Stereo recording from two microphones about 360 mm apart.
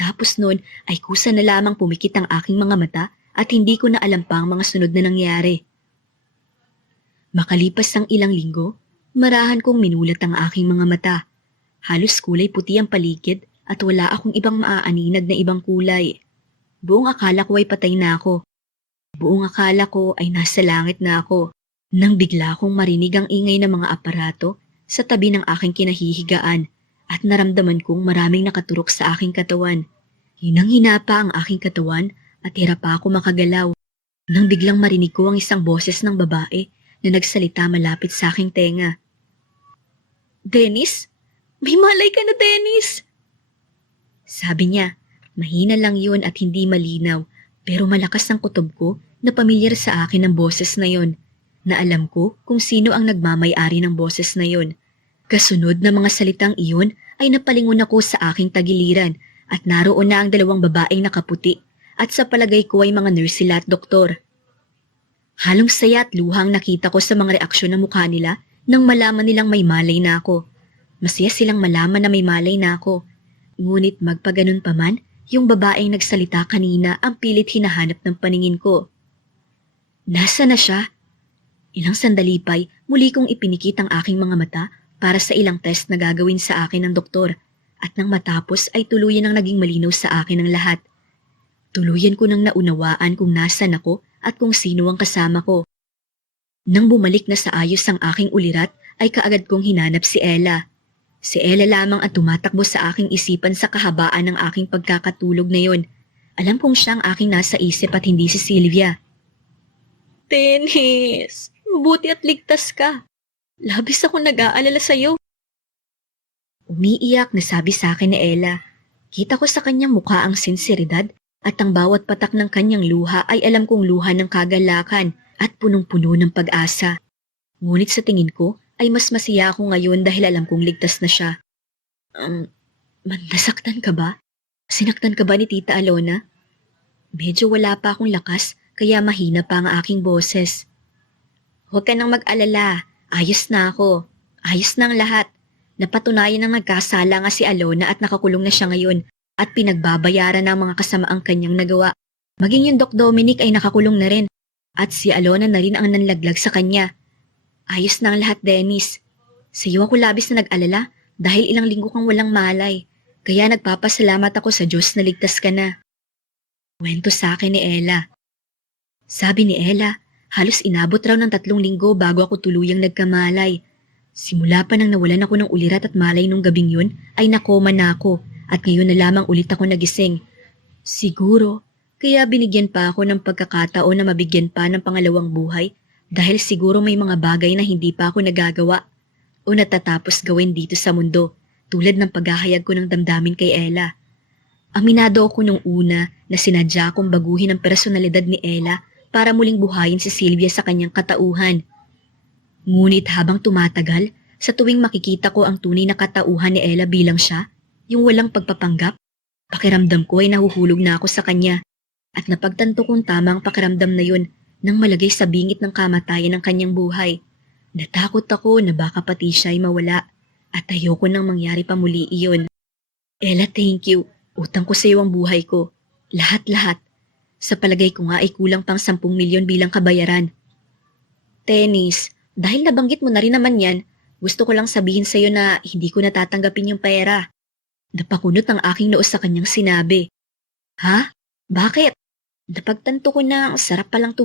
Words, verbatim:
Tapos noon ay kusa na lamang pumikit ang aking mga mata at hindi ko na alam pa ang mga sunod na nangyari. Makalipas ang ilang linggo, marahan kong minulat ang aking mga mata. Halos kulay puti ang paligid at wala akong ibang maaaninag na ibang kulay. Buong akala ko ay patay na ako. Buong akala ko ay nasa langit na ako. Nang bigla kong marinig ang ingay ng mga aparato sa tabi ng aking kinahihigaan at naramdaman kong maraming nakaturok sa aking katawan. Hinang-hina pa ang aking katawan at hirap pa ako makagalaw. Nang biglang marinig ko ang isang boses ng babae na nagsalita malapit sa aking tenga. "Dennis? May malay ka na, Dennis!" Sabi niya, mahina lang yun at hindi malinaw pero malakas ang kutob ko na pamilyar sa akin ang boses na yon. Na alam ko kung sino ang nagmamay-ari ng boses na yon. Kasunod na mga salitang iyon ay napalingon ako sa aking tagiliran at naroon na ang dalawang babaeng nakaputi at sa palagay ko ay mga nurse sila at doktor. Halong saya at luhang nakita ko sa mga reaksyon ng mukha nila nang malaman nilang may malay na ako. Masaya silang malaman na may malay na ako. Ngunit magpaganon pa man, yung babaeng nagsalita kanina ang pilit hinahanap ng paningin ko. Nasa na siya? Ilang sandali pa'y muli kong ipinikit ang aking mga mata para sa ilang test na gagawin sa akin ng doktor at nang matapos ay tuluyan ang naging malinaw sa akin ang lahat. Tuluyan ko nang naunawaan kung nasan ako at kung sino ang kasama ko. Nang bumalik na sa ayos ang aking ulirat ay kaagad kong hinanap si Ella. Si Ella lamang ang tumatakbo sa aking isipan sa kahabaan ng aking pagkakatulog na yon. Alam kong siya ang aking nasa isip at hindi si Sylvia. Dennis! Mabuti at ligtas ka. Labis ako nag-aalala sa'yo. Umiiyak na sabi sa akin ni Ella. Kita ko sa kanyang mukha ang sinseridad at ang bawat patak ng kanyang luha ay alam kong luha ng kagalakan at punong-puno ng pag-asa. Ngunit sa tingin ko ay mas masaya ako ngayon dahil alam kong ligtas na siya. Um, nasaktan ka ba? Sinaktan ka ba ni Tita Alona? Medyo wala pa akong lakas kaya mahina pa ang aking boses. Huwag ka nang mag-alala. Ayos na ako. Ayos na ang lahat. Napatunayan ng nagkasala nga si Alona at nakakulong na siya ngayon at pinagbabayaran ng mga kasamaang kanyang nagawa. Maging yung Doc Dominic ay nakakulong na rin at si Alona na rin ang nanlaglag sa kanya. Ayos na ang lahat, Dennis. Sa iyo ako labis na nag-alala dahil ilang linggo kang walang malay. Kaya nagpapasalamat ako sa Diyos na ligtas ka na. Kwento sa akin ni Ella. Sabi ni Ella, halos inabot raw ng tatlong linggo bago ako tuluyang nagkamalay. Simula pa nang nawalan ako ng ulirat at malay nung gabing yun, ay nakoma na ako at ngayon na lamang ulit ako nagising. Siguro, kaya binigyan pa ako ng pagkakataon na mabigyan pa ng pangalawang buhay dahil siguro may mga bagay na hindi pa ako nagagawa o natatapos gawin dito sa mundo tulad ng paghahayag ko ng damdamin kay Ella. Aminado ako nung una na sinadya kong baguhin ang personalidad ni Ella para muling buhayin si Sylvia sa kanyang katauhan. Ngunit habang tumatagal, sa tuwing makikita ko ang tunay na katauhan ni Ella bilang siya, yung walang pagpapanggap, pakiramdam ko ay nahuhulog na ako sa kanya at napagtanto kong tamang pakiramdam na yun nang malagay sa bingit ng kamatayan ng kanyang buhay. Natakot ako na baka pati siya ay mawala at ayoko nang mangyari pa muli iyon. Ella, thank you. Utang ko sa iyo ang buhay ko. Lahat-lahat. Sa palagay ko nga ay kulang pang sampung milyon bilang kabayaran. Dennis, dahil nabanggit mo na rin naman yan, gusto ko lang sabihin sa iyo na hindi ko natatanggapin yung pera. Napakunot ang aking noo sa kanyang sinabi. Ha? Bakit? Napagtanto ko na sarap palang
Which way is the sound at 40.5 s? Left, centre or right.
Left.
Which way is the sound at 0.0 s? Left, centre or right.
Left.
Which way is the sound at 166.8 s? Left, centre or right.
Left.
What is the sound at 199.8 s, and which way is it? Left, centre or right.
A woman's voice, left.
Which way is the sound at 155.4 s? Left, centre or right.
Left.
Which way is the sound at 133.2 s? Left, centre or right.
Left.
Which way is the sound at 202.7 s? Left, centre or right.
Left.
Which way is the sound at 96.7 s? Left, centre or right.
Left.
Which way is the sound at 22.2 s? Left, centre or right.
Left.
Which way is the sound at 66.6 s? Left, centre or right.
Left.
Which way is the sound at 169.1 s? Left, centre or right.
Left.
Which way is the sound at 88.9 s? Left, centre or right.
Left.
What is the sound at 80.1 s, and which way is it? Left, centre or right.
Speech, left.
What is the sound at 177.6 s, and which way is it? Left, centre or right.
Speech, left.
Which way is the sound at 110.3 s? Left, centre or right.
Left.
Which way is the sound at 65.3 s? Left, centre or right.
Left.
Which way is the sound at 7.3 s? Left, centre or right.
Left.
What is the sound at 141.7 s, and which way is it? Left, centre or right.
Speech, left.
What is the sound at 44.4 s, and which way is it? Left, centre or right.
Speech, left.